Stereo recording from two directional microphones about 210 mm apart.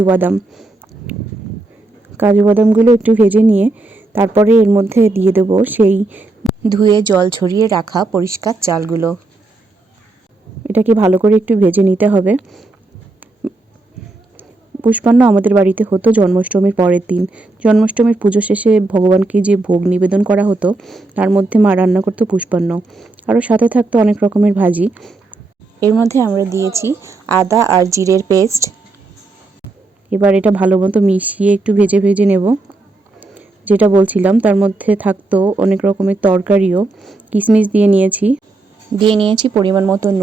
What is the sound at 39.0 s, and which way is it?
Speech, 25° right (ahead or behind).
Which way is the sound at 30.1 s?
5° right (ahead or behind).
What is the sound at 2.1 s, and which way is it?
Speech, 10° right (ahead or behind).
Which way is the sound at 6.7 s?
20° right (ahead or behind).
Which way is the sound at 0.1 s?
10° right (ahead or behind).